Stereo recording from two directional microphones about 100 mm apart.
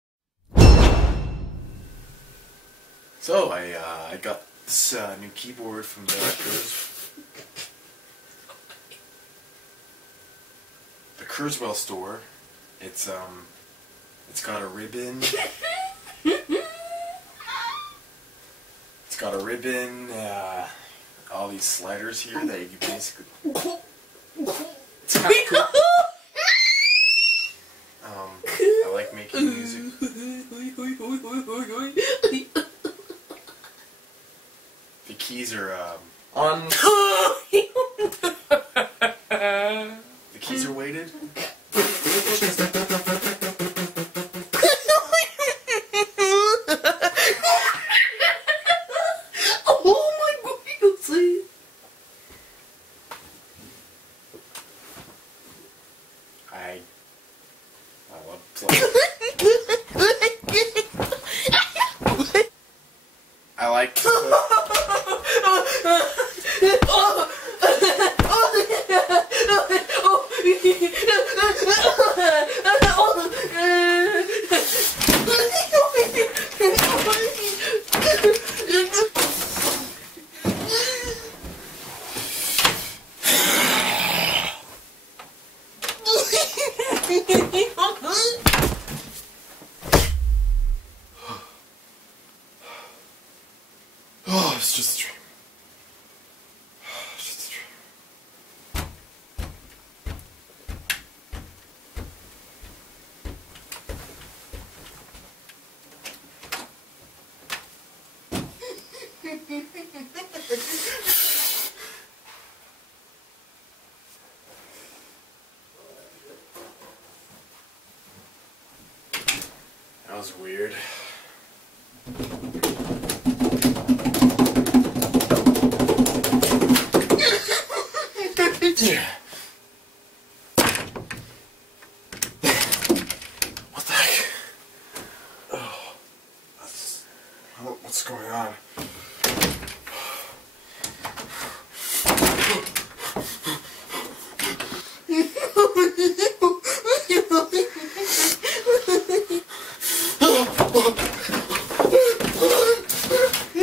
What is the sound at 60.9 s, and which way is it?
Laughter, 10° left (ahead or behind).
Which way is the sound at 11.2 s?
5° right (ahead or behind).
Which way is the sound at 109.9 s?
Centre (ahead or behind).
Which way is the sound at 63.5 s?
5° right (ahead or behind).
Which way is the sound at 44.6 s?
5° left (ahead or behind).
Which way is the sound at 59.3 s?
5° left (ahead or behind).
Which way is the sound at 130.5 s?
10° left (ahead or behind).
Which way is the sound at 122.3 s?
Centre (ahead or behind).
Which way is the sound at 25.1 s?
5° left (ahead or behind).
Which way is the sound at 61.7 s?
Centre (ahead or behind).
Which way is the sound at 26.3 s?
5° left (ahead or behind).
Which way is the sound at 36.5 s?
5° left (ahead or behind).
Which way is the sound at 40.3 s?
5° right (ahead or behind).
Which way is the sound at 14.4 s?
5° right (ahead or behind).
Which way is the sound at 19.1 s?
Centre (ahead or behind).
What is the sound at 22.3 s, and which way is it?
Speech, 5° left (ahead or behind).